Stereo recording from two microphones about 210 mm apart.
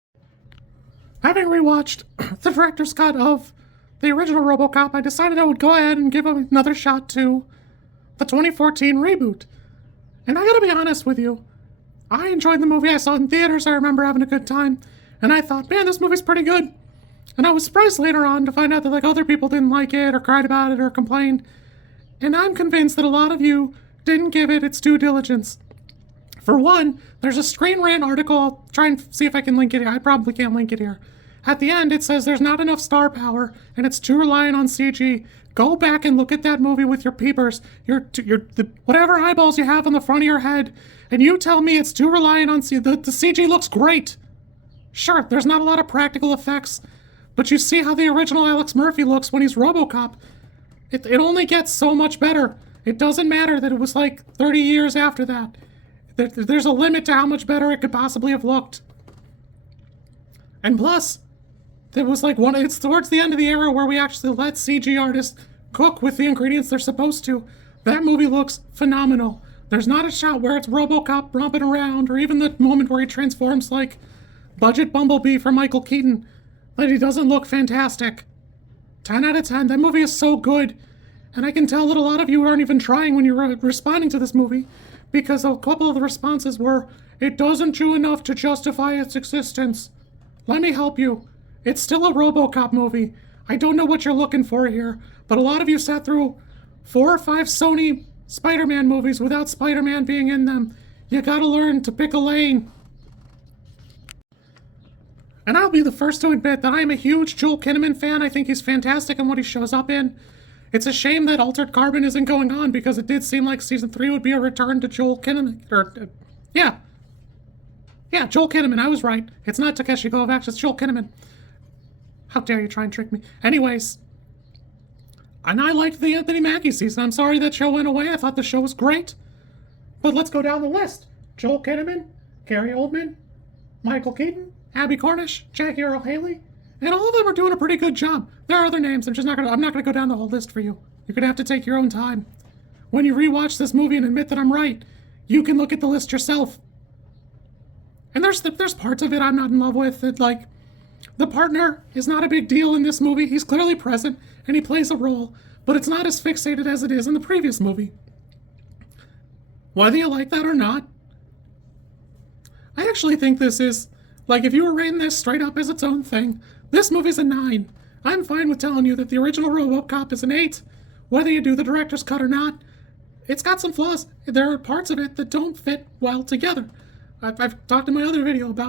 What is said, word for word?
Having rewatched the director's cut of the original RoboCop, I decided I would go ahead and give another shot to the twenty fourteen reboot. And I gotta be honest with you, I enjoyed the movie. I saw it in theaters. I remember having a good time. And I thought, man, this movie's pretty good. And I was surprised later on to find out that like other people didn't like it or cried about it or complained. And I'm convinced that a lot of you didn't give it its due diligence. For one, there's a Screen Rant article. I'll try and see if I can link it here. I probably can't link it here. At the end, it says there's not enough star power and it's too reliant on C G. Go back and look at that movie with your peepers, your, your the, whatever eyeballs you have on the front of your head, and you tell me it's too reliant on C G. The, the C G looks great. Sure, there's not a lot of practical effects, but you see how the original Alex Murphy looks when he's RoboCop. It, it only gets so much better. It doesn't matter that it was like thirty years after that. There, there's a limit to how much better it could possibly have looked. And plus, it was like one. It's towards the end of the era where we actually let C G artists cook with the ingredients they're supposed to. That movie looks phenomenal. There's not a shot where it's RoboCop romping around, or even the moment where he transforms like Budget Bumblebee for Michael Keaton, that he doesn't look fantastic. ten out of ten. That movie is so good. And I can tell that a lot of you aren't even trying when you're responding to this movie, because a couple of the responses were, it doesn't do enough to justify its existence. Let me help you. It's still a RoboCop movie. I don't know what you're looking for here, but a lot of you sat through four or five Sony Spider-Man movies without Spider-Man being in them. You gotta learn to pick a lane. And I'll be the first to admit that I am a huge Joel Kinnaman fan. I think he's fantastic in what he shows up in. It's a shame that Altered Carbon isn't going on, because it did seem like season three would be a return to Joel Kinnaman. Or, uh, yeah. Yeah, Joel Kinnaman, I was right. It's not Takeshi Kovacs, it's Joel Kinnaman. How dare you try and trick me. Anyways. And I liked the Anthony Mackie season. I'm sorry that show went away. I thought the show was great. But let's go down the list. Joel Kinnaman, Gary Oldman, Michael Keaton, Abby Cornish, Jackie Earle Haley, and all of them are doing a pretty good job. There are other names. I'm just not gonna. I'm not gonna go down the whole list for you. You're gonna have to take your own time. When you rewatch this movie and admit that I'm right, you can look at the list yourself. And there's there's parts of it I'm not in love with. That like, the partner is not a big deal in this movie. He's clearly present and he plays a role, but it's not as fixated as it is in the previous movie. Whether you like that or not, I actually think this is. Like, if you were rating this straight up as its own thing, this movie's a nine. I'm fine with telling you that the original RoboCop is an eight. Whether you do the director's cut or not, it's got some flaws. There are parts of it that don't fit well together. I've, I've talked in my other video about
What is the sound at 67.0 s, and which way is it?
Speech, 60° right (ahead or behind).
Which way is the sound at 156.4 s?
60° right (ahead or behind).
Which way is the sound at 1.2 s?
55° right (ahead or behind).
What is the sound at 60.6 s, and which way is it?
Speech, 60° right (ahead or behind).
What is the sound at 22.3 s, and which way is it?
Speech, 60° right (ahead or behind).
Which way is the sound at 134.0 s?
55° right (ahead or behind).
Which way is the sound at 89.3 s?
60° right (ahead or behind).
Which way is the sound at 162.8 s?
60° right (ahead or behind).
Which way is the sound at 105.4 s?
55° right (ahead or behind).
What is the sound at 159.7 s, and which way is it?
Speech, 60° right (ahead or behind).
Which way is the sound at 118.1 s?
60° right (ahead or behind).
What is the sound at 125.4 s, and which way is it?
Speech, 60° right (ahead or behind).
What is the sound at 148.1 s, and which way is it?
A man's voice, 60° right (ahead or behind).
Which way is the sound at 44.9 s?
60° right (ahead or behind).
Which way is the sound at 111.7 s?
60° right (ahead or behind).